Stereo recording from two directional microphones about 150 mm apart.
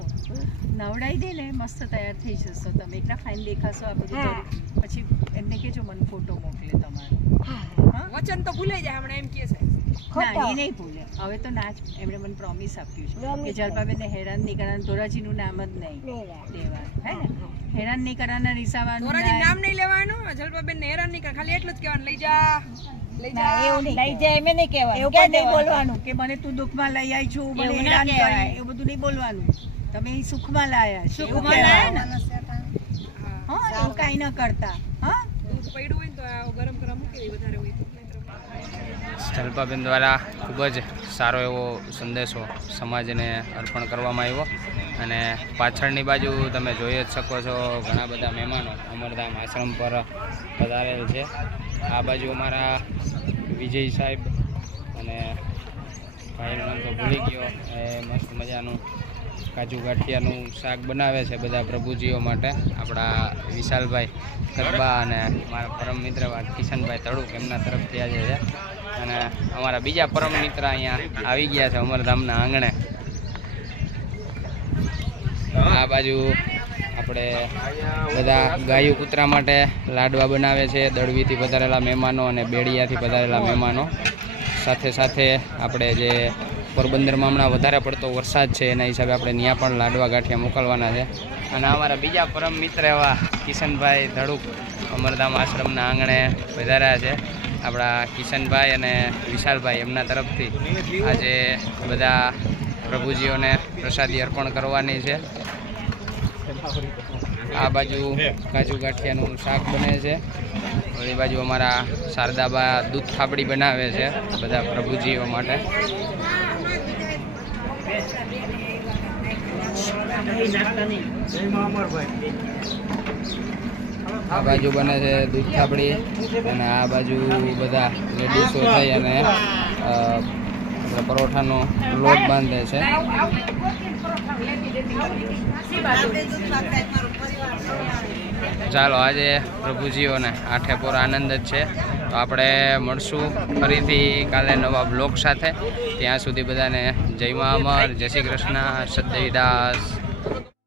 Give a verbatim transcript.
નવડાવી દે ને મસ્ત તૈયાર થઈ જશો તમે, એકલા ફાઇન દેખાશો આ બધું. પછી એમને કહેજો મને ફોટો મોકલે તમારો. વચન તો ભૂલે જાય હમણાં એમ કહે છે. ના એ નહીં ભૂલે, હવે તો ના જ. એમણે મને પ્રોમિસ આપ્યું છે કે જલપાબેનને હેરાન નહીં કરવાનું, ધોરાજીનું નામ જ નહીં લેવાનું, હે ને? હેરાન નહીં કરવાના, રીસાવાનું, ધોરાજી નામ નહીં લેવાનું, જલપાબેનને હેરાન નહીં કર, ખાલી એટલું જ કહેવાનું લઈ જા લઈ જા. એવું નહીં લઈ જા એમ નહીં કહેવાનું, એવું પણ નહીં બોલવાનું કે મને તું દુઃખમાં લઈ આવી છું, મને હેરાન કરે, એવું બધું નહીં બોલવાનું. તમે સુખમાં લાયા છો, સુખમાં લાયા ને. હા એવું કાંઈ ન કરતા. હા દૂધ પડ્યું હોય તો ગરમ ગરમ મૂકી દે વધારે હોય તો. જલપાબેન દ્વારા ખૂબ જ સારો એવો સંદેશો સમાજને અર્પણ કરવામાં આવ્યો. અને પાછળની બાજુ તમે જોઈ જ શકો છો ઘણા બધા મહેમાનો અમરધામ આશ્રમ પર પધારેલ છે. આ બાજુ અમારા વિજય સાહેબ અને ભાઈનું નામ તો ભૂલી ગયો, એ મસ્ત મજાનું કાજુ ગાંઠિયાનું શાક બનાવે છે બધા પ્રભુજીઓ માટે. આપણા વિશાલભાઈ કદબા અને મારા પરમ મિત્ર કિશનભાઈ તડુક એમના તરફથી આજે છે. અને અમારા બીજા પરમ મિત્ર અહીંયા આવી ગયા છે અમરધામના આંગણે. આ બાજુ આપણે બધા ગાયું કૂતરા માટે લાડવા બનાવે છે, દળવીથી પધારેલા મહેમાનો અને બેડિયાથી પધારેલા મહેમાનો. સાથે સાથે આપણે જે પોરબંદરમાં હમણાં વધારે પડતો વરસાદ છે એના હિસાબે આપણે ત્યાં પણ લાડવા ગાંઠિયા મોકલવાના છે. અને અમારા બીજા પરમ મિત્ર એવા કિશનભાઈ ધડુક અમરધામ આશ્રમના આંગણે પધાર્યા છે. આપણા કિશનભાઈ અને વિશાલભાઈ એમના તરફથી આજે બધા પ્રભુજીઓને પ્રસાદી અર્પણ કરવાની છે. આ બાજુ કાજુ ગાંઠિયાનું શાક બને છે, ઓલી બાજુ અમારા શારદાબા દૂધ થાબડી બનાવે છે બધા પ્રભુજીઓ માટે. આ બાજુ બને છે દૂધ થાબડી અને આ બાજુ બધા લેડીઝો થઈ અને આપણે પરોઠાનો લોટ બાંધે છે. ચાલો આજે પ્રભુજીઓને આઠે પોર આનંદ જ છે. તો આપણે મળશું ફરીથી કાલે નવા બ્લોગ સાથે. ત્યાં સુધી બધાને જય મા અમર, જય શ્રી કૃષ્ણ, સદદેવીદાસ.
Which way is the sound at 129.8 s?
40° right (ahead or behind).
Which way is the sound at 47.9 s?
40° right (ahead or behind).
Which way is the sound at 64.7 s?
20° right (ahead or behind).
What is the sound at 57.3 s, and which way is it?
Speech, 65° right (ahead or behind).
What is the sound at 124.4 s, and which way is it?
A man's voice, 75° right (ahead or behind).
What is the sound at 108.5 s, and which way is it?
Speech, 55° right (ahead or behind).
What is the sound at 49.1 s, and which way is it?
Speech, 55° right (ahead or behind).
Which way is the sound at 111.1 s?
10° right (ahead or behind).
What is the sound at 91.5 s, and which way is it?
Speech, 25° right (ahead or behind).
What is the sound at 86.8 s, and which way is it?
A man's voice, 50° right (ahead or behind).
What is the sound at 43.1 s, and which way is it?
Speech, 5° right (ahead or behind).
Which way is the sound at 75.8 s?
45° right (ahead or behind).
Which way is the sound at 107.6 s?
15° right (ahead or behind).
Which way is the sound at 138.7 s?
5° right (ahead or behind).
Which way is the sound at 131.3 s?
45° right (ahead or behind).